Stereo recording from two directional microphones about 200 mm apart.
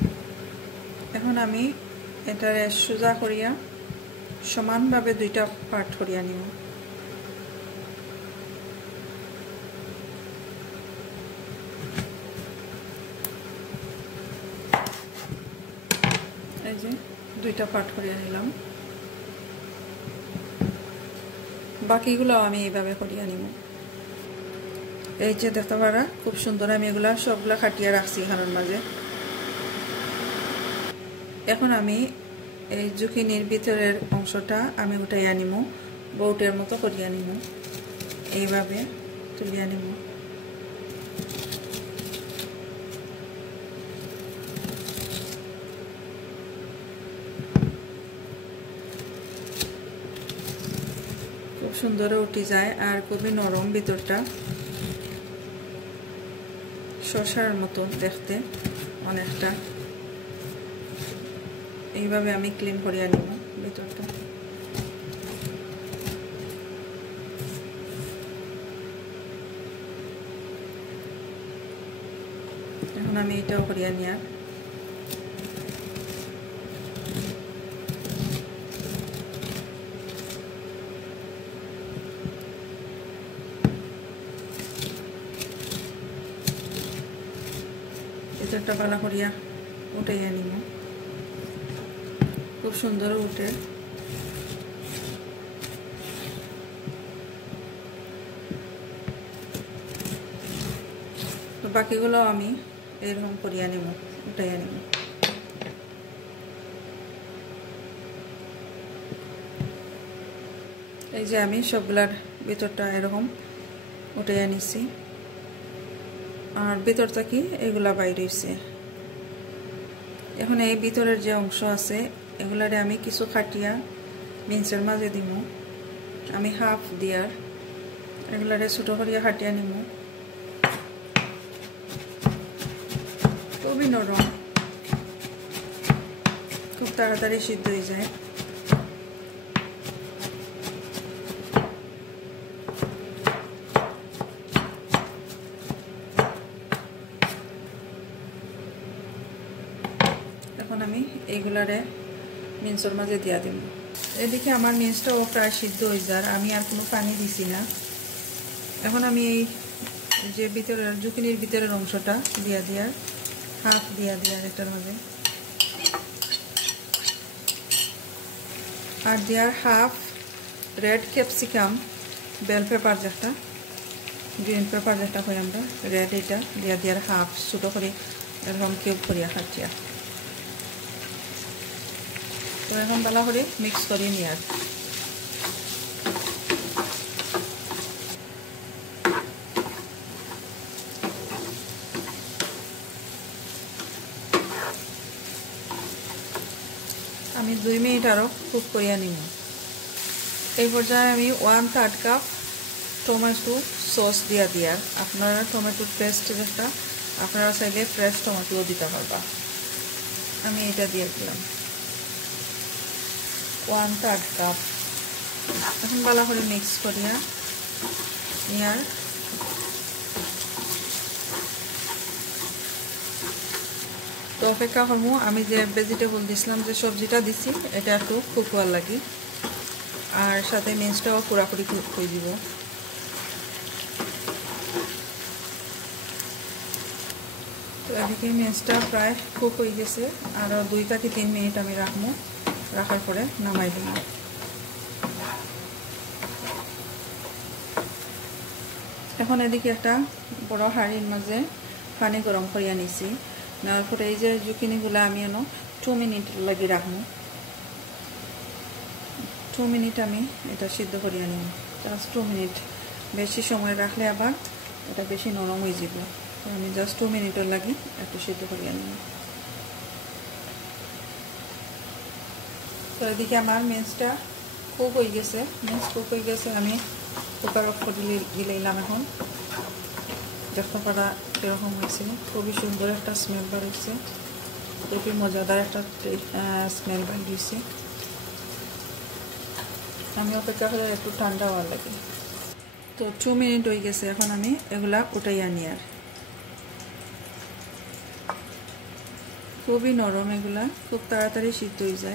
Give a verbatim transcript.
এখন আমি এটারে সোজা করিয়া সমানভাবে দুইটা পার্ট করিয়া নিব এই যে দুইটা পার্ট করিয়া নিলাম বাকিগুলো আমি এইভাবে করিয়া নিব এই যে দেখতে পারা খুব সুন্দর আমি এগুলা সবগুলা কাটিয়া রাখছি এখানের মাঝে এখন আমি এই জুকিনির ভিতরের অংশটা আমি উঠাইয়া নিব বউটের মতো করিয়া নিব এইভাবে তুলিয়া নিব খুব সুন্দর উঠে যায় আর খুবই নরম ভিতরটা শসার মতো দেখতে অনেকটা এইভাবে আমি ক্লিন করিয়া নিব ভিতরটা এখন আমি এটাও করিয়া নিয়া ভিতরটা ভালো করিয়া উঠাইয়া নিব খুব সুন্দর উঠে তো বাকিগুলো আমি এরকম করিয়া নিব উঠাইয়া নিব এই যে আমি সবগুলার ভিতরটা এরকম উঠাইয়া নিছি আর ভিতর থেকে এগুলা বাইরে হইছে এখন এই ভিতরের যে অংশ আছে এগুলারে আমি কিছু কাটিয়া মিন্সের মাঝে দিব আমি হাফ দিয়ার এগুলারে ছোট করিয়া কাটিয়া নিব খুবই নরম খুব তাড়াতাড়ি সিদ্ধ হয়ে যায় এখন আমি এইগুলারে মিন্সের মাঝে দিয়া দিব এদিকে আমার মিন্সটাও প্রায় সিদ্ধ হয়ে যায় আমি আর কোনো পানি দিছি না এখন আমি এই যে ভিতরের জুকিনির ভিতরের অংশটা দিয়া দিয়ার হাফ দিয়া দিয়ার এটার মাঝে আর দিয়ার half red capsicum bell paper যেটা গ্রিন পেপার যেটা কই আমরা রেড এটা দিয়া দিয়ার হাফ ছোট করে এরকম কিউব করিয়া কাটিয়া তো এখন ভালো করে মিক্স করিয়ে নিয়ার আমি দুই মিনিট আরো কুক করিয়া নিব এই পর্যায়ে আমি one third cup tomato sauce দিয়া দিয়ার আপনারা টমেটো পেস্ট যেটা আপনারা চাইলে ফ্রেশ টমেটো দিতে পারবা আমি এটা দিয়ে দিলাম ওয়ান থার্ড কাপ এখন ভালো করে মিক্স করিয়া নিয়ার তো অপেক্ষা করবো আমি যে ভেজিটেবল দিছিলাম যে সবজিটা দিছি এটা একটু কুক হওয়ার লাগি আর সাথে মিক্সটাও পুরাপুরি কুক করে দিব তো এদিকে মিক্সটা প্রায় কুক হয়ে গেছে আর দুই থেকে তিন মিনিট আমি রাখবো রাখার পরে নামাই দিব এখন এদিকে একটা বড় হাঁড়ির মাঝে পানি গরম করিয়া নিছি নেওয়ার পরে এই যে জুকিনিগুলো আমি এনো টু মিনিট লাগি রাখবো টু মিনিট আমি এটা সিদ্ধ করিয়া নিব জাস্ট টু মিনিট বেশি সময় রাখলে আবার এটা বেশি নরম হয়ে যাব তো আমি জাস্ট টু মিনিটের লাগি একটু সিদ্ধ করিয়া নিব তো এদিকে আমার মিক্সটা কুক হয়ে গেছে মিক্স কুক হয়ে গেছে আমি কুকার অফ করে দিলাম এখন দেখতে পারা এরকম হয়েছে খুবই সুন্দর একটা স্মেল বাড়ছে খুবই মজাদার একটা স্মেল বাড়িয়েছে আমি অপেক্ষা করে একটু ঠান্ডা হওয়ার লাগে তো টু মিনিট হয়ে গেছে এখন আমি এগুলা উঠাইয়া নিই আর খুবই নরম এগুলা খুব তাড়াতাড়ি সিদ্ধ হয়ে যায়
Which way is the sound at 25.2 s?
50° right (ahead or behind).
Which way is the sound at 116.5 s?
40° right (ahead or behind).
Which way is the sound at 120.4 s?
50° right (ahead or behind).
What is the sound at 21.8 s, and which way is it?
A woman's voice, 40° right (ahead or behind).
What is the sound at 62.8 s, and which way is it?
Speech, 50° right (ahead or behind).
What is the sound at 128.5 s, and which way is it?
A woman's voice, 50° right (ahead or behind).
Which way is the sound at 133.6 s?
50° right (ahead or behind).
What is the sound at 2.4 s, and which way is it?
Speech, 50° right (ahead or behind).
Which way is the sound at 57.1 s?
50° right (ahead or behind).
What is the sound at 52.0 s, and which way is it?
Speech, 50° right (ahead or behind).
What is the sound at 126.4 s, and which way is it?
A woman's voice, 50° right (ahead or behind).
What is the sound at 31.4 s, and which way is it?
A woman's voice, 50° right (ahead or behind).